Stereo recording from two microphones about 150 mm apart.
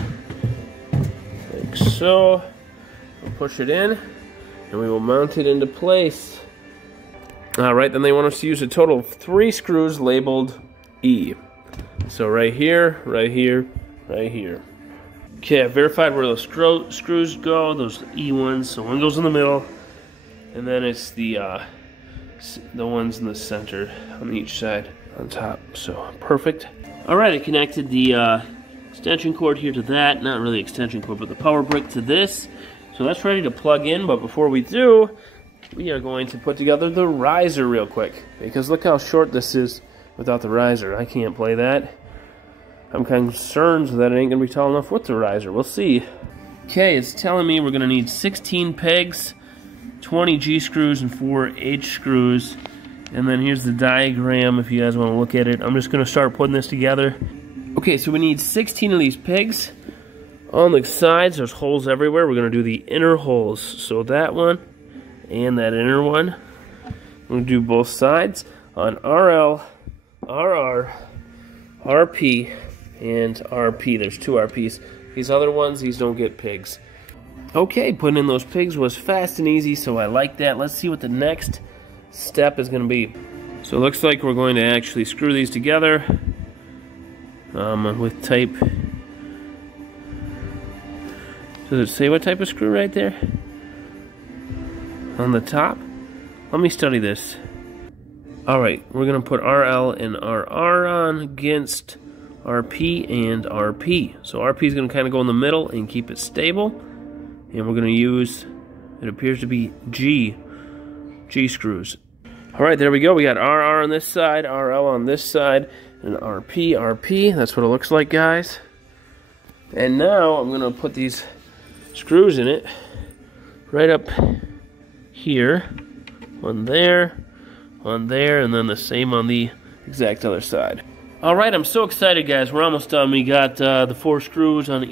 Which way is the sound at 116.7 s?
30° right (ahead or behind).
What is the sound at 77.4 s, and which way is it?
A man's voice, 15° right (ahead or behind).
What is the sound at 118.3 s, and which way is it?
Speech, 10° left (ahead or behind).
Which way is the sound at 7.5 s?
10° right (ahead or behind).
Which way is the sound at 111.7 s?
10° right (ahead or behind).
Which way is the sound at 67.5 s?
5° right (ahead or behind).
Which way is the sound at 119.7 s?
20° left (ahead or behind).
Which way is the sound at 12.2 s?
5° right (ahead or behind).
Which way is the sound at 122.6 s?
20° right (ahead or behind).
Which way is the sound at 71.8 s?
25° right (ahead or behind).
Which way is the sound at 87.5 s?
5° right (ahead or behind).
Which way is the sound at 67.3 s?
5° left (ahead or behind).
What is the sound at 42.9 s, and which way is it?
Speech, 20° right (ahead or behind).